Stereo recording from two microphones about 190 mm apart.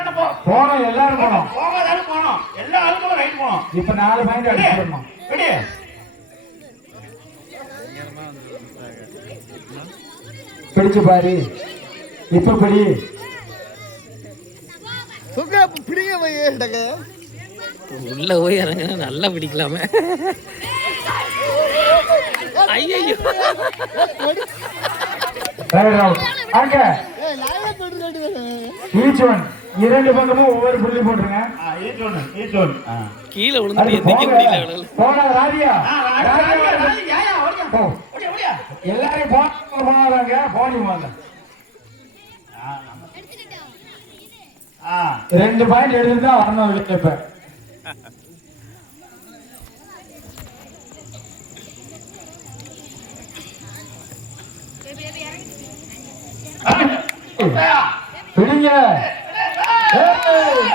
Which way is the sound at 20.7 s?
40° left (ahead or behind).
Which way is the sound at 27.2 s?
40° left (ahead or behind).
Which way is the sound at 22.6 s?
15° left (ahead or behind).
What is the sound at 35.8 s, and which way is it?
Speech, 55° right (ahead or behind).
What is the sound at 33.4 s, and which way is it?
Speech, 10° left (ahead or behind).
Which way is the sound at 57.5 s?
25° right (ahead or behind).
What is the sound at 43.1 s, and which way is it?
Music, 45° right (ahead or behind).